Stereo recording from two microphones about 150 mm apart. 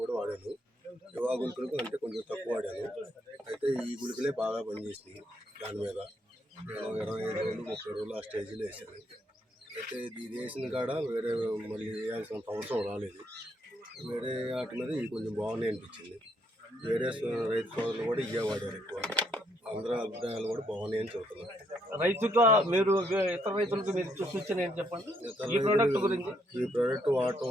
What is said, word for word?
కూడా వాడాను. యువా గుళికలకు అంటే కొంచెం తక్కువ వాడాను. అయితే ఈ గుళికలే బాగా పనిచేసినాయి. దాని మీద నేను ఇరవై ఐదు రోజులు ముప్పై రోజులు ఆ స్టేజ్లో వేసాను. అయితే ఇది వేసిన కాడ వేరే మళ్ళీ వేయాల్సిన అవసరం రాలేదు. వేరే వాటి మీద ఇది కొంచెం బాగున్నాయి అనిపించింది. వేరే రైతు సోదరులు కూడా ఇవే వాడారు ఎక్కువ. అందరూ అభిప్రాయాలు కూడా బాగున్నాయని చెబుతున్నారు. రైతుగా మీరు ఇతర రైతులకు మీరు సూచన ఏంటి చెప్పండి ఈ ప్రోడక్ట్ గురించి? ఈ ప్రోడక్ట్ వాడటం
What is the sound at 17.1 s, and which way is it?
A man's voice, 10° right (ahead or behind).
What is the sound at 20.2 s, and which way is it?
Speech, 40° right (ahead or behind).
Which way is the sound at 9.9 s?
10° right (ahead or behind).